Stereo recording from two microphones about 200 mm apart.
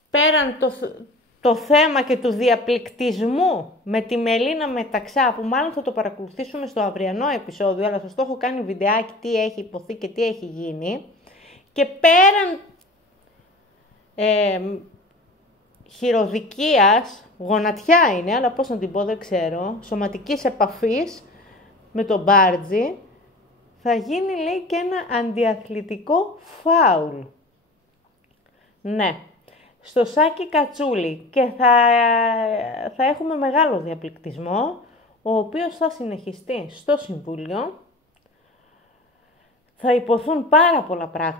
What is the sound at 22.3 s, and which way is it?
Speech, 45° left (ahead or behind).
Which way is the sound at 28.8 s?
35° left (ahead or behind).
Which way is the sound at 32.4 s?
Centre (ahead or behind).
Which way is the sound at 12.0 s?
40° left (ahead or behind).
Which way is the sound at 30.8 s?
35° left (ahead or behind).